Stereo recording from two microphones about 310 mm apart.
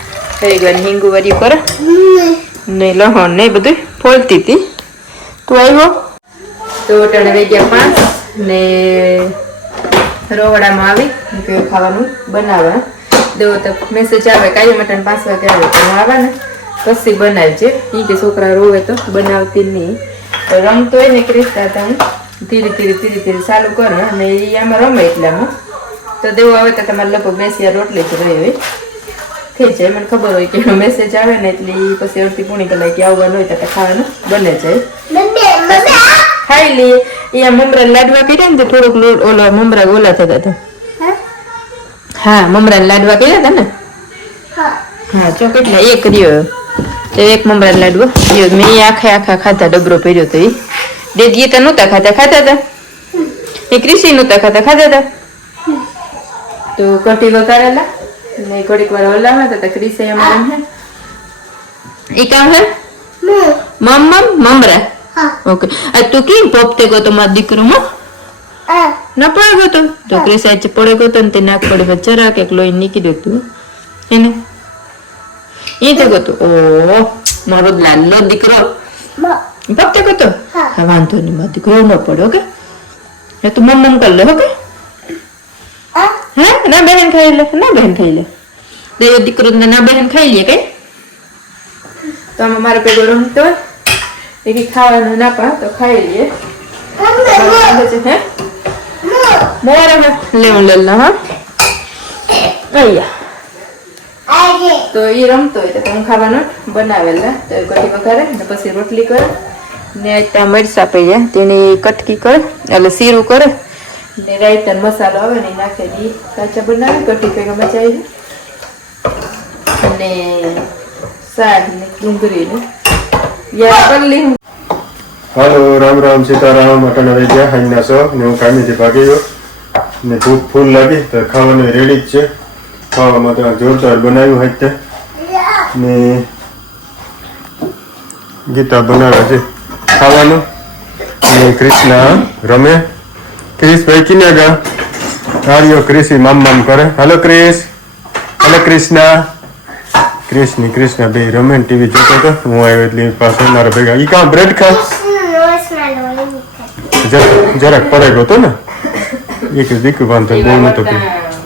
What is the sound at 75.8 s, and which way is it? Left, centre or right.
Speech, left.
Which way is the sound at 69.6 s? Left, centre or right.
Left.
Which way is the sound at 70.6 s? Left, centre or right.
Left.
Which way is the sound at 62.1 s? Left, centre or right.
Left.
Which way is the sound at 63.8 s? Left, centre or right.
Centre.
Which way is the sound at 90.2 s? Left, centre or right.
Left.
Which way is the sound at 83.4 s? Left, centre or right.
Left.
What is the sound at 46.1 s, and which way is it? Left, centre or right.
Speech, centre.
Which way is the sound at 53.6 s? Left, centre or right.
Centre.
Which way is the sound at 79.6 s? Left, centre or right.
Left.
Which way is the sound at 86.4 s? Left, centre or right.
Centre.